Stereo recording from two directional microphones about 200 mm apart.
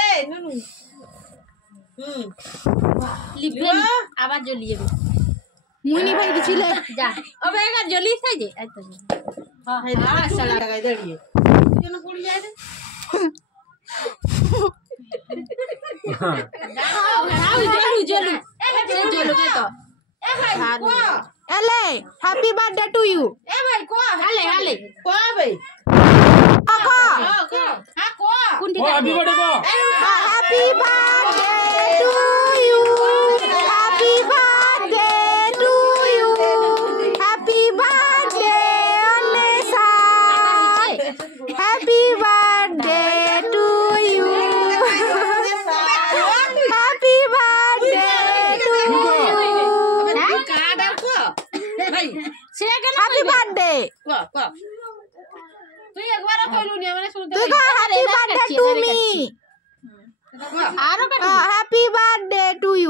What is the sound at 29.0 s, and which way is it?
Speech, 25° left (ahead or behind).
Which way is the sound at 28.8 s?
15° left (ahead or behind).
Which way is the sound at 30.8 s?
15° left (ahead or behind).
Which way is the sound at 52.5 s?
15° left (ahead or behind).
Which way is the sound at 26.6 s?
15° left (ahead or behind).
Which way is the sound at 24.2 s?
25° left (ahead or behind).